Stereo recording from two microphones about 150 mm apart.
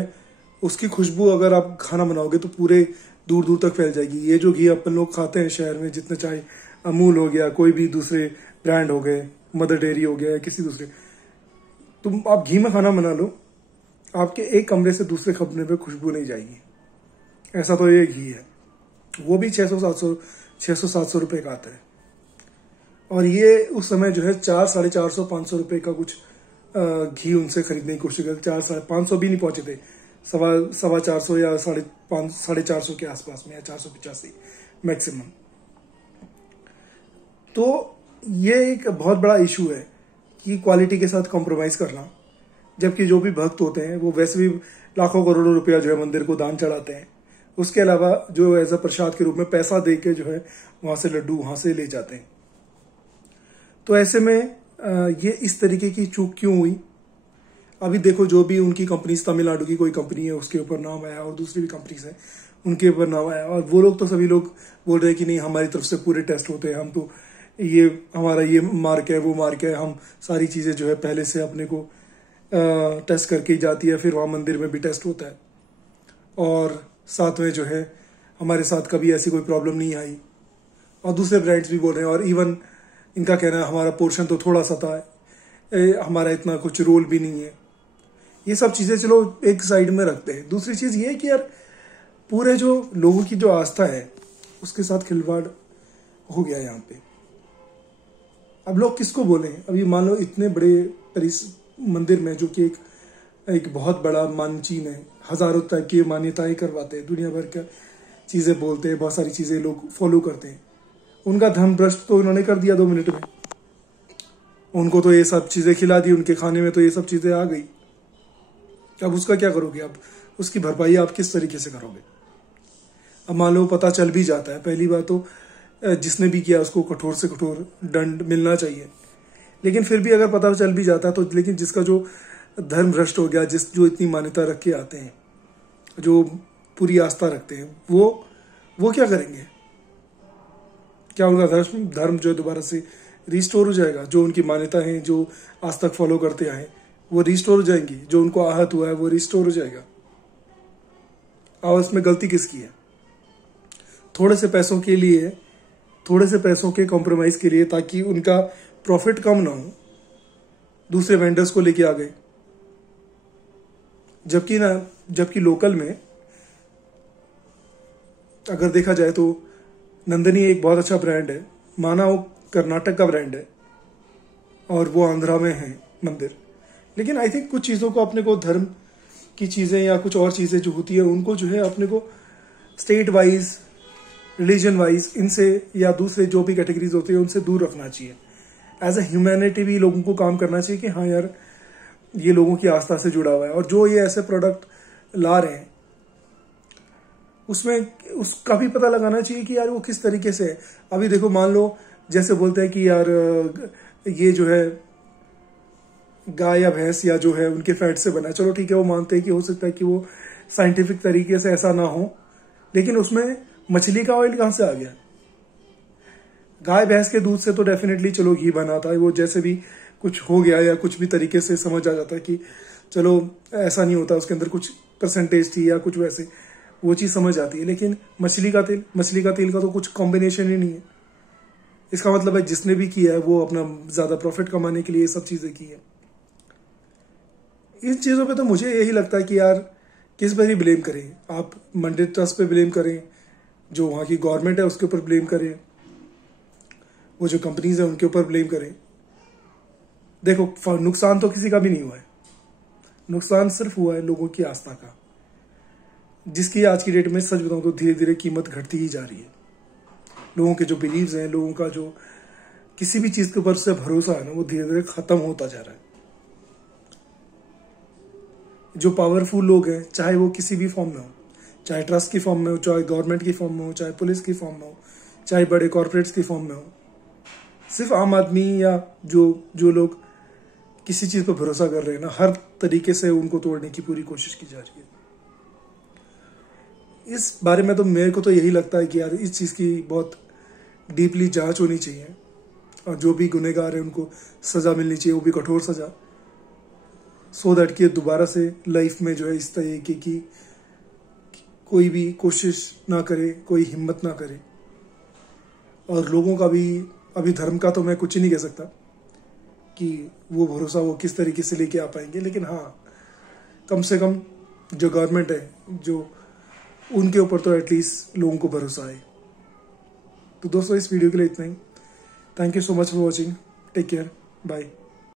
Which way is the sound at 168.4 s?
20° left (ahead or behind).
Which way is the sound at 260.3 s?
20° left (ahead or behind).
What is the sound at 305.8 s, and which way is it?
A woman's voice, 25° left (ahead or behind).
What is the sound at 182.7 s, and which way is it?
A man's voice, 15° left (ahead or behind).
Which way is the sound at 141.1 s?
20° left (ahead or behind).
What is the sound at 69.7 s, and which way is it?
A man's voice, 20° left (ahead or behind).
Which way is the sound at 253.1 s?
15° left (ahead or behind).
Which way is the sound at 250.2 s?
20° left (ahead or behind).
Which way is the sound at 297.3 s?
20° left (ahead or behind).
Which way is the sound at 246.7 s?
20° left (ahead or behind).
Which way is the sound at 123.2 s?
25° left (ahead or behind).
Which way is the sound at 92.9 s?
15° left (ahead or behind).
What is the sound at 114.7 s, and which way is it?
A man's voice, 20° left (ahead or behind).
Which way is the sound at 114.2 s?
20° left (ahead or behind).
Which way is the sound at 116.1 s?
20° left (ahead or behind).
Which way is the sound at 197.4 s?
20° left (ahead or behind).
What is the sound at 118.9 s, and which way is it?
A man's voice, 20° left (ahead or behind).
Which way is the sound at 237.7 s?
20° left (ahead or behind).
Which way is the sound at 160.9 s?
20° left (ahead or behind).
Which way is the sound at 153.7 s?
20° left (ahead or behind).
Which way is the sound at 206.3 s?
20° left (ahead or behind).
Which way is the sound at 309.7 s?
25° left (ahead or behind).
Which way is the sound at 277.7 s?
15° left (ahead or behind).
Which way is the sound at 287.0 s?
20° left (ahead or behind).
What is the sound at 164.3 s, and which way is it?
A man's voice, 20° left (ahead or behind).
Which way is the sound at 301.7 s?
25° left (ahead or behind).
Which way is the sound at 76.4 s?
20° left (ahead or behind).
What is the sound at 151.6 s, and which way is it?
Speech, 15° left (ahead or behind).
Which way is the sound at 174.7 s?
20° left (ahead or behind).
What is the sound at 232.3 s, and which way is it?
A man's voice, 20° left (ahead or behind).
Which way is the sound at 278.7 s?
20° left (ahead or behind).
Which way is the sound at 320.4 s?
20° left (ahead or behind).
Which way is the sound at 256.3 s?
20° left (ahead or behind).